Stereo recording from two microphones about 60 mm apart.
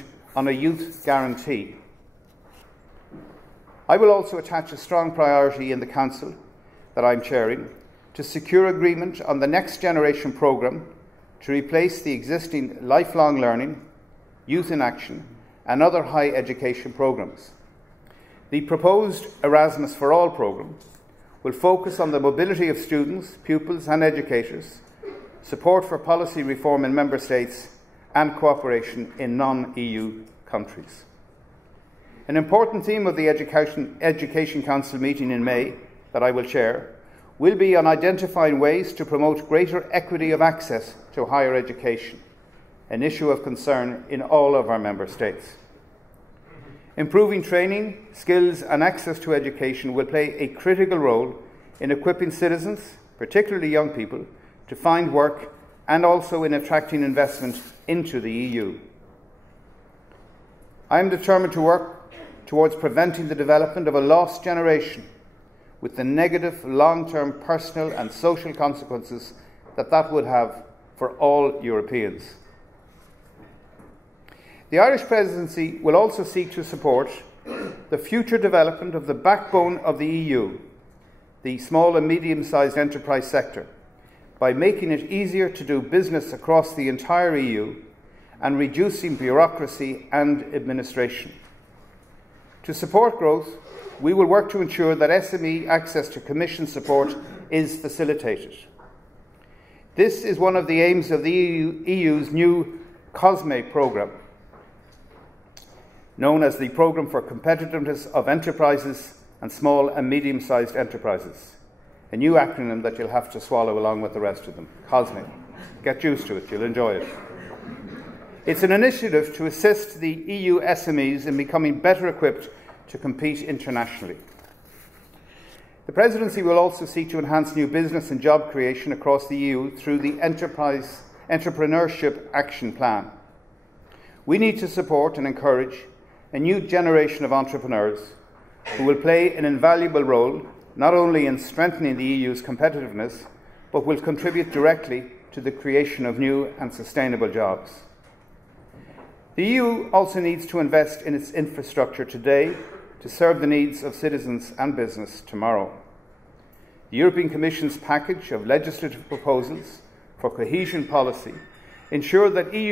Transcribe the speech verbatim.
on a youth guarantee. I will also attach a strong priority in the Council that I am chairing to secure agreement on the Next Generation programme to replace the existing Lifelong Learning, Youth in Action and other higher education programmes. The proposed Erasmus for All programme will focus on the mobility of students, pupils and educators, support for policy reform in Member States and cooperation in non-E U countries. An important theme of the Education, Education Council meeting in May that I will chair will be on identifying ways to promote greater equity of access to higher education, an issue of concern in all of our Member States. Improving training, skills and access to education will play a critical role in equipping citizens, particularly young people, to find work and also in attracting investment into the E U. I am determined to work towards preventing the development of a lost generation with the negative long-term personal and social consequences that that would have for all Europeans. The Irish Presidency will also seek to support the future development of the backbone of the E U, the small and medium-sized enterprise sector, by making it easier to do business across the entire E U and reducing bureaucracy and administration. To support growth, we will work to ensure that S M E access to Commission support is facilitated. This is one of the aims of the E U's new COSME programme, known as the Programme for Competitiveness of Enterprises and Small and Medium-Sized Enterprises, a new acronym that you'll have to swallow along with the rest of them, COSME. Get used to it, you'll enjoy it. It's an initiative to assist the E U S M Es in becoming better equipped to compete internationally. The Presidency will also seek to enhance new business and job creation across the E U through the Enterprise Entrepreneurship Action Plan. We need to support and encourage a new generation of entrepreneurs who will play an invaluable role not only in strengthening the E U's competitiveness, but will contribute directly to the creation of new and sustainable jobs. The E U also needs to invest in its infrastructure today to serve the needs of citizens and business tomorrow. The European Commission's package of legislative proposals for cohesion policy ensure that E U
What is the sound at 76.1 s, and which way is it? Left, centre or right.
A man's voice, centre.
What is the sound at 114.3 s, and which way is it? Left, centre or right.
A man's voice, left.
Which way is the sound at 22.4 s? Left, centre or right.
Centre.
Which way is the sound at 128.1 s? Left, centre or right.
Centre.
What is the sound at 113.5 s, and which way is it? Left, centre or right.
Speech, left.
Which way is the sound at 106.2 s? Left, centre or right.
Centre.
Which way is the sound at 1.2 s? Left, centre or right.
Left.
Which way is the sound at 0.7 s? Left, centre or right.
Left.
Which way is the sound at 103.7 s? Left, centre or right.
Left.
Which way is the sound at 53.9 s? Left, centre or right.
Left.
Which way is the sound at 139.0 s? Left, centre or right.
Centre.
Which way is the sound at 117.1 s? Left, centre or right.
Left.